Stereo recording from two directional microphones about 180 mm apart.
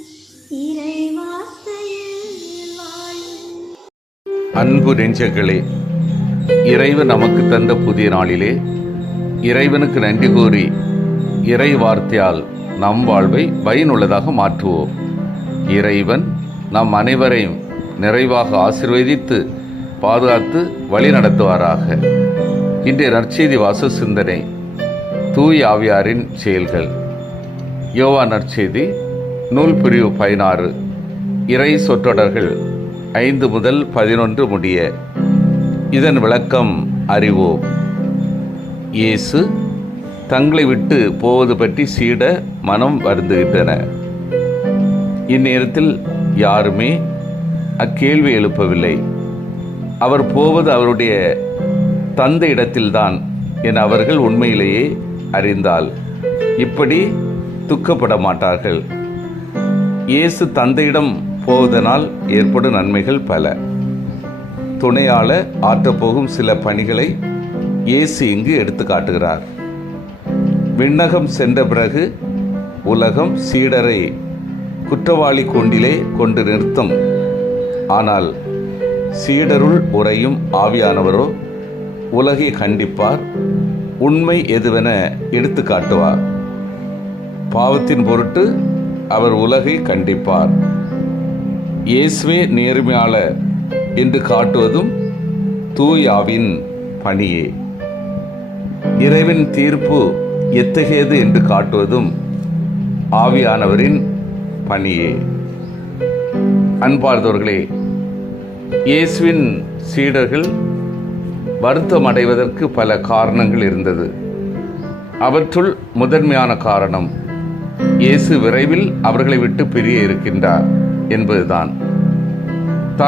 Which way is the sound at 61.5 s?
15° left (ahead or behind).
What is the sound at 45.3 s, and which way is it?
Speech, 10° left (ahead or behind).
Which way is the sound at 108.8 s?
5° left (ahead or behind).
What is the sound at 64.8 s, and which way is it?
Speech, 15° left (ahead or behind).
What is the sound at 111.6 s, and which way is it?
A man's voice, centre (ahead or behind).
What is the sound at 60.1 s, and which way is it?
Speech, 15° left (ahead or behind).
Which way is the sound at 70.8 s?
20° left (ahead or behind).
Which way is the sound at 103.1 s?
15° left (ahead or behind).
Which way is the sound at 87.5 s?
20° left (ahead or behind).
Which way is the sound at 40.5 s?
5° left (ahead or behind).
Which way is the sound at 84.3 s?
20° left (ahead or behind).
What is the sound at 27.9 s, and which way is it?
Speech, 5° right (ahead or behind).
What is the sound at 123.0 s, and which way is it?
Music, 5° left (ahead or behind).